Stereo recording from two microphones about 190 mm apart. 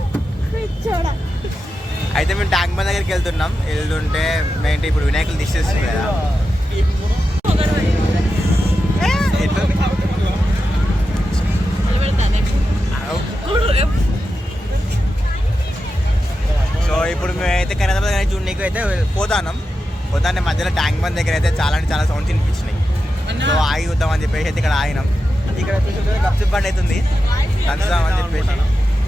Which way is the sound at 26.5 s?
Centre (ahead or behind).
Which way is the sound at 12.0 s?
35° right (ahead or behind).